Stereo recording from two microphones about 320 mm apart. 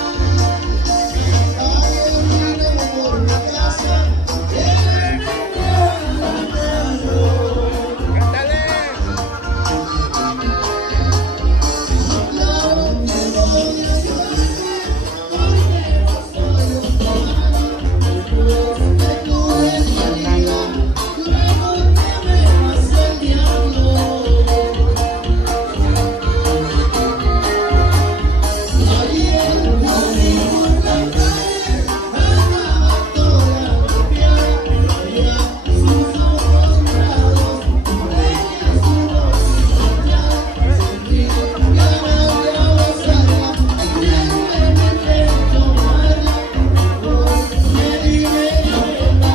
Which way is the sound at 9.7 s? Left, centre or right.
Centre.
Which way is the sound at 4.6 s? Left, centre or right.
Right.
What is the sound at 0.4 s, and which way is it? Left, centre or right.
Music, right.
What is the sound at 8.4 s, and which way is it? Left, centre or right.
Music, left.